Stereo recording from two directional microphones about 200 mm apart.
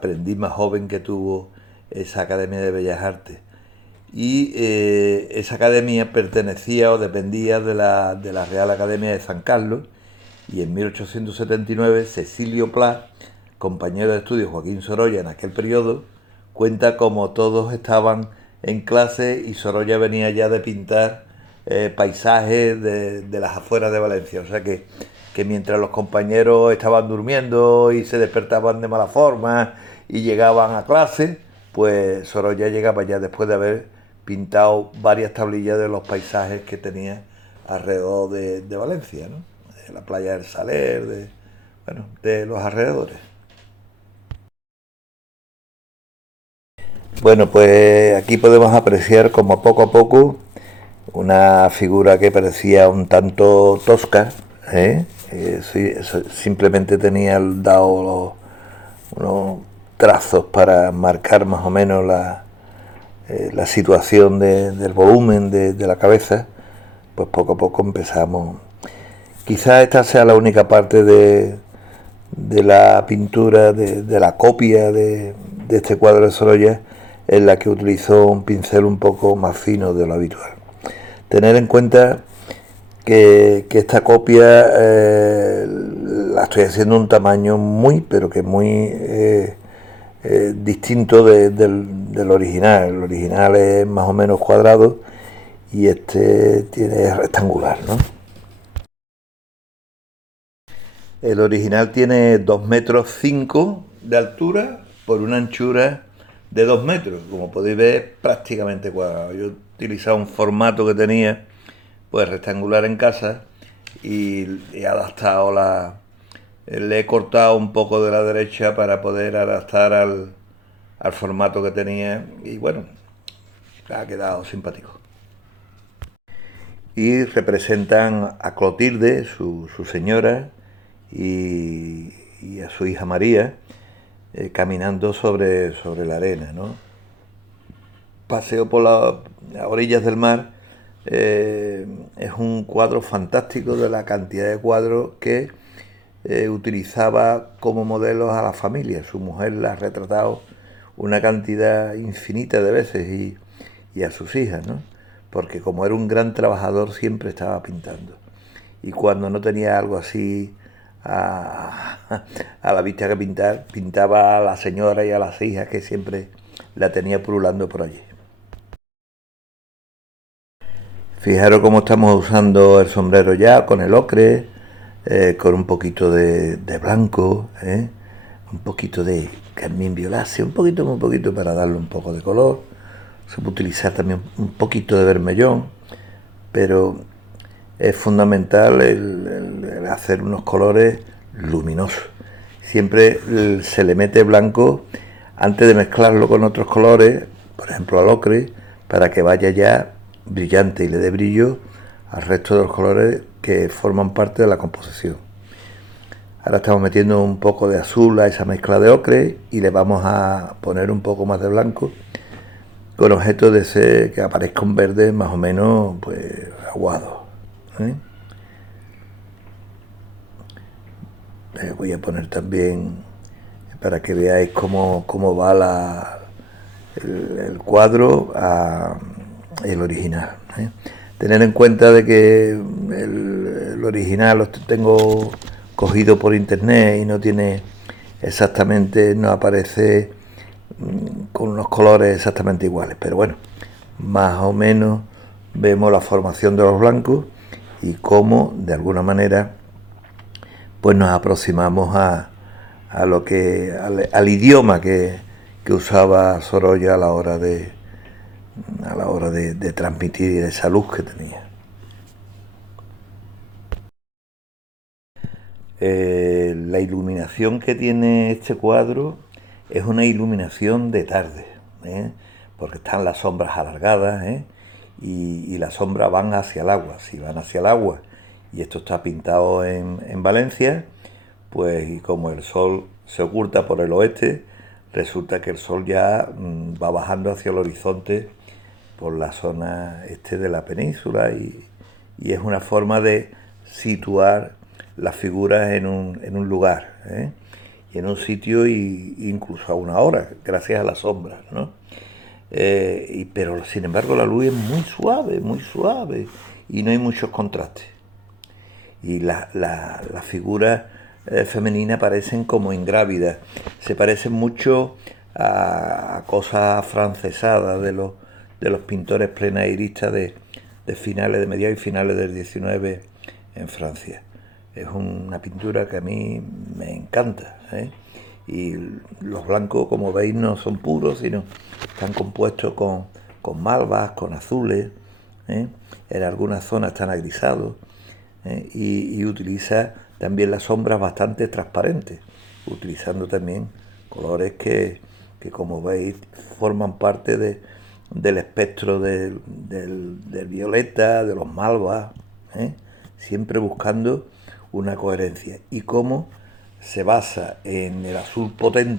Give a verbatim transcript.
aprendiz más joven que tuvo esa Academia de Bellas Artes. Y eh, esa academia pertenecía o dependía de la, de la Real Academia de San Carlos, y en mil ochocientos setenta y nueve Cecilio Pla, compañero de estudio Joaquín Sorolla en aquel periodo, cuenta como todos estaban en clase y Sorolla venía ya de pintar eh, paisajes de, de las afueras de Valencia, o sea que, que mientras los compañeros estaban durmiendo y se despertaban de mala forma y llegaban a clase, pues Sorolla llegaba ya después de haber pintado varias tablillas de los paisajes que tenía alrededor de, de Valencia, ¿no? De la playa del Saler, de, bueno, de los alrededores. Bueno, pues aquí podemos apreciar como poco a poco una figura que parecía un tanto tosca, ¿eh? Eh, sí, simplemente tenía dado los, unos trazos para marcar más o menos la, eh, la situación de, del volumen de, de la cabeza. Pues poco a poco empezamos. Quizás esta sea la única parte de, de la pintura, de, de la copia de, de este cuadro de Sorolla, en la que utilizó un pincel un poco más fino de lo habitual. Tener en cuenta que, que esta copia eh, la estoy haciendo un tamaño muy, pero que muy eh, eh, distinto de, del, del original. El original es más o menos cuadrado y este tiene es rectangular, ¿no? El original tiene dos metros cinco de altura por una anchura de dos metros, como podéis ver, prácticamente cuadrado. Yo utilizaba un formato que tenía pues rectangular en casa y he adaptado la le he cortado un poco de la derecha para poder adaptar al, al formato que tenía, y bueno, ha quedado simpático. Y representan a Clotilde, su, su señora, y, y a su hija María, Eh, caminando sobre, sobre la arena, ¿no? Paseo por las orillas del mar eh, es un cuadro fantástico de la cantidad de cuadros que eh, utilizaba como modelos a la familia. Su mujer la ha retratado una cantidad infinita de veces y, y a sus hijas, ¿no? Porque como era un gran trabajador siempre estaba pintando, y cuando no tenía algo así A, a la vista que pintar, pintaba a la señora y a las hijas, que siempre la tenía pululando por allí. Fijaros cómo estamos usando el sombrero ya con el ocre, eh, con un poquito de, de blanco, eh, un poquito de carmín violáceo, un poquito, un poquito para darle un poco de color. Se puede utilizar también un poquito de vermellón, pero es fundamental el, el, el hacer unos colores luminosos. Siempre el, se le mete blanco antes de mezclarlo con otros colores, por ejemplo al ocre, para que vaya ya brillante y le dé brillo al resto de los colores que forman parte de la composición. Ahora estamos metiendo un poco de azul a esa mezcla de ocre y le vamos a poner un poco más de blanco con objeto de ser que aparezca un verde más o menos pues aguado, ¿eh? Eh, voy a poner también para que veáis cómo, cómo va la, el, el cuadro a el original, ¿eh? Tener en cuenta de que el, el original lo tengo cogido por internet y no tiene exactamente, no aparece con unos colores exactamente iguales, pero bueno, más o menos vemos la formación de los blancos y cómo de alguna manera pues nos aproximamos a, a lo que al, al idioma que, que usaba Sorolla a la hora de a la hora de, de transmitir esa luz que tenía. Eh, la iluminación que tiene este cuadro es una iluminación de tarde, ¿eh? Porque están las sombras alargadas, ¿eh? y, y las sombras van hacia el agua. Si van hacia el agua y esto está pintado en, en Valencia, pues y como el sol se oculta por el oeste, resulta que el sol ya mmm, va bajando hacia el horizonte por la zona este de la península y, y es una forma de situar las figuras en un, en un lugar, ¿eh? y en un sitio y incluso a una hora, gracias a las sombras, ¿no? Eh, y, pero sin embargo la luz es muy suave, muy suave y no hay muchos contrastes. Y las la, la figuras eh, femeninas parecen como ingrávidas, se parecen mucho a, a cosas afrancesadas de los, de los pintores plenairistas de, de finales, de mediados y finales del diecinueve en Francia. Es una pintura que a mí me encanta, ¿eh? Y los blancos, como veis, no son puros, sino están compuestos con, con malvas, con azules, ¿eh? En algunas zonas están agrisados, ¿eh? y, y utiliza también las sombras bastante transparentes, utilizando también colores que, que como veis, forman parte de, del espectro del, del, del violeta, de los malvas, ¿eh? Siempre buscando una coherencia y cómo se basa en el azul potente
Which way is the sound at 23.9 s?
30° right (ahead or behind).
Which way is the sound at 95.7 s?
25° right (ahead or behind).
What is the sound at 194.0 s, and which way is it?
Speech, 20° right (ahead or behind).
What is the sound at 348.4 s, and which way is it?
Speech, 15° right (ahead or behind).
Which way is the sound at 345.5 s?
25° right (ahead or behind).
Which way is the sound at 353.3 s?
20° right (ahead or behind).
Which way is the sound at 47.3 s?
20° right (ahead or behind).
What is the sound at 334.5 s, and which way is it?
Speech, 20° right (ahead or behind).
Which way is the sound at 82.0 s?
20° right (ahead or behind).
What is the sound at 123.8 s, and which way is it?
Speech, 30° right (ahead or behind).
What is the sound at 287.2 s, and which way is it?
Speech, 25° right (ahead or behind).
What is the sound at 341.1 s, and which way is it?
Speech, 15° right (ahead or behind).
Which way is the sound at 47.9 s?
35° right (ahead or behind).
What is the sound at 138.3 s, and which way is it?
Speech, 25° right (ahead or behind).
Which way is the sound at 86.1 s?
20° right (ahead or behind).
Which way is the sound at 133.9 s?
10° right (ahead or behind).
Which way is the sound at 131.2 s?
5° right (ahead or behind).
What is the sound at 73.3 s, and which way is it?
Speech, 20° right (ahead or behind).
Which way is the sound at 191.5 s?
20° right (ahead or behind).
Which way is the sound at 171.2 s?
20° right (ahead or behind).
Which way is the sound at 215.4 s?
20° right (ahead or behind).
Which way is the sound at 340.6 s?
25° right (ahead or behind).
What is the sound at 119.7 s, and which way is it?
Speech, 35° right (ahead or behind).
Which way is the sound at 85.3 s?
25° right (ahead or behind).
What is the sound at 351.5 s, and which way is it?
Speech, 10° right (ahead or behind).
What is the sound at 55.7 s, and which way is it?
Speech, 35° right (ahead or behind).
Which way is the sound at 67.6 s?
20° right (ahead or behind).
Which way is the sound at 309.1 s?
20° right (ahead or behind).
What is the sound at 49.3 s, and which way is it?
Speech, 20° right (ahead or behind).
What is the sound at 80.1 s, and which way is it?
Speech, 35° right (ahead or behind).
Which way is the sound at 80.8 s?
20° right (ahead or behind).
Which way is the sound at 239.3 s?
20° right (ahead or behind).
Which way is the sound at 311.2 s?
15° right (ahead or behind).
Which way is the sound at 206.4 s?
25° right (ahead or behind).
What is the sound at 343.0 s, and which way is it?
Speech, 25° right (ahead or behind).